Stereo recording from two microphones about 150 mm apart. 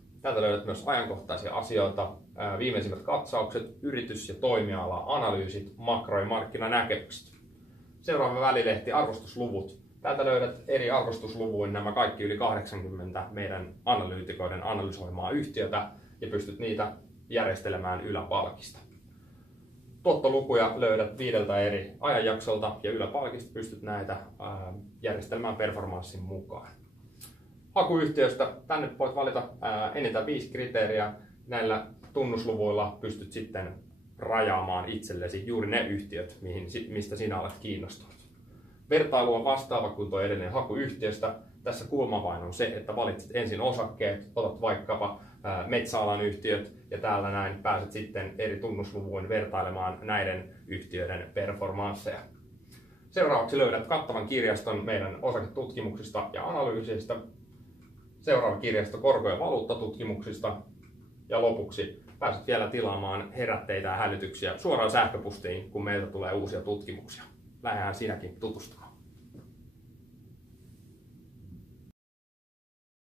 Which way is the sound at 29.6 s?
20° left (ahead or behind).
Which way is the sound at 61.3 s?
15° left (ahead or behind).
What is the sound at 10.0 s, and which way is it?
Speech, 15° left (ahead or behind).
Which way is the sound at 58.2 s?
10° left (ahead or behind).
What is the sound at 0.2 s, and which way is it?
Speech, 10° left (ahead or behind).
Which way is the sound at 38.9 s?
15° left (ahead or behind).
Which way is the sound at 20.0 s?
15° left (ahead or behind).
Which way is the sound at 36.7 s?
15° left (ahead or behind).